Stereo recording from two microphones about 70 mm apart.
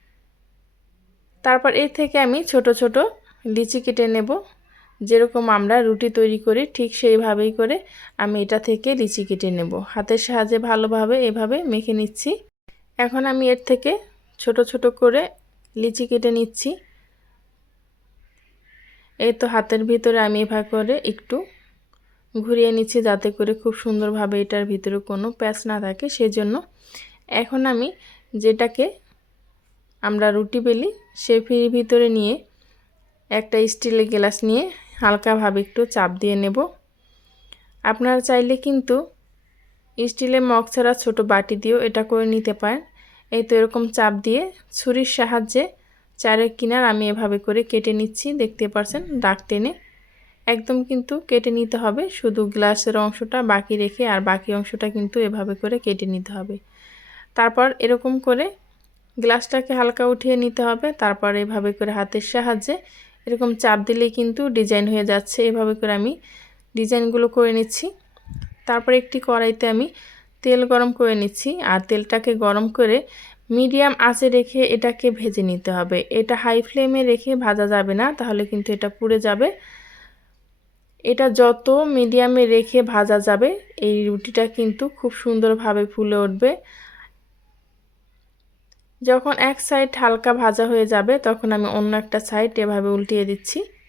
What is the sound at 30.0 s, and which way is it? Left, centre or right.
A woman's voice, left.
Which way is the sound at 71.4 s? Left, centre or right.
Left.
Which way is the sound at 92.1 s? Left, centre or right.
Left.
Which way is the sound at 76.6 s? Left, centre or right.
Left.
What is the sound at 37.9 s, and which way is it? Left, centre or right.
A woman's voice, left.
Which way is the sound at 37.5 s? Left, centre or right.
Left.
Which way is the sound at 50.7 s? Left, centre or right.
Centre.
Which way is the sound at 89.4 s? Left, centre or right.
Left.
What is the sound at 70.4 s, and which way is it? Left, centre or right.
A woman's voice, left.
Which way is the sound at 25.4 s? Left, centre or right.
Left.